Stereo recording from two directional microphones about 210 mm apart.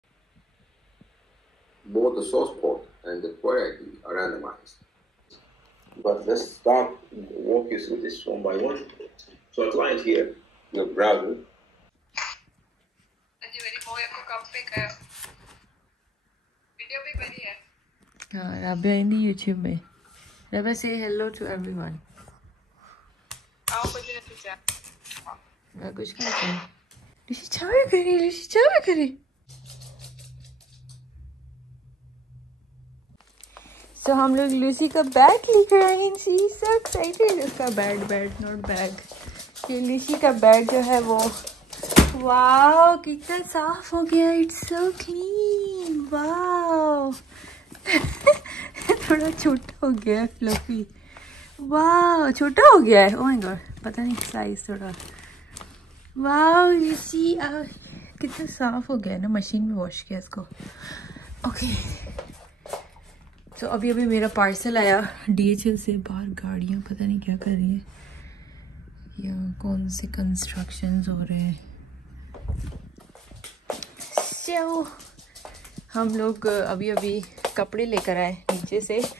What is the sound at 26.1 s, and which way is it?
Speech, 5° left (ahead or behind).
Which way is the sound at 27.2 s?
15° left (ahead or behind).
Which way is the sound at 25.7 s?
15° left (ahead or behind).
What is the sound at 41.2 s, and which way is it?
Speech, centre (ahead or behind).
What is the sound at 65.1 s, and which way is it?
Speech, centre (ahead or behind).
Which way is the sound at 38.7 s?
25° left (ahead or behind).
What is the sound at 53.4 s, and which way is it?
Speech, 15° left (ahead or behind).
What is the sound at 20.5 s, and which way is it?
Speech, 15° left (ahead or behind).